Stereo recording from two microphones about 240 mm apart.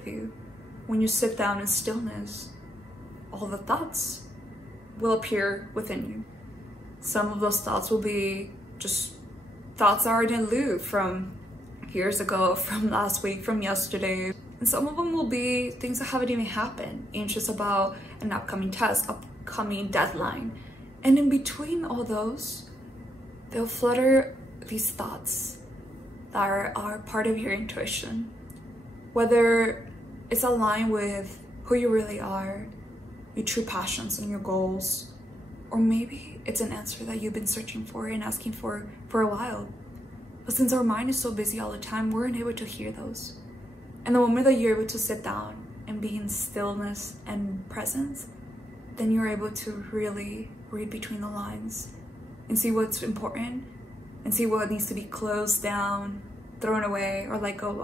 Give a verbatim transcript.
When you sit down in stillness, all the thoughts will appear within you. Some of those thoughts will be just thoughts that are in a loop from years ago, from last week, from yesterday. And some of them will be things that haven't even happened, anxious about an upcoming test, upcoming deadline. And in between all those, they'll flutter these thoughts that are, are part of your intuition. Whether it's aligned with who you really are, your true passions and your goals, or maybe it's an answer that you've been searching for and asking for for a while. But since our mind is so busy all the time, we're unable to hear those. And the moment that you're able to sit down and be in stillness and presence, then you're able to really read between the lines and see what's important and see what needs to be closed down, thrown away, or let go of.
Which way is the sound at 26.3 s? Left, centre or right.
Centre.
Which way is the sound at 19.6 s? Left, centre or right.
Centre.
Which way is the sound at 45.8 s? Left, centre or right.
Centre.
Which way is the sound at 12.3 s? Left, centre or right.
Centre.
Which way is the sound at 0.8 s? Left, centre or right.
Centre.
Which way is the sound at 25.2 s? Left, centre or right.
Right.